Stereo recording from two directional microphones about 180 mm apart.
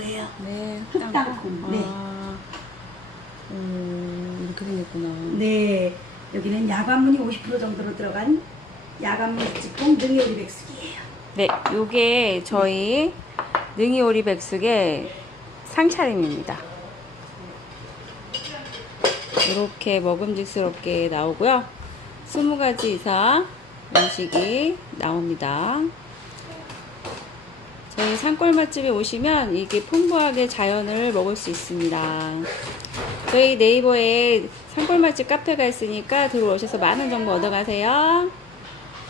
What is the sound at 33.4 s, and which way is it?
A woman's voice, 35° left (ahead or behind).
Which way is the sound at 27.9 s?
35° left (ahead or behind).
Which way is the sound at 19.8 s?
35° left (ahead or behind).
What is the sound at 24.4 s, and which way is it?
A woman's voice, 35° left (ahead or behind).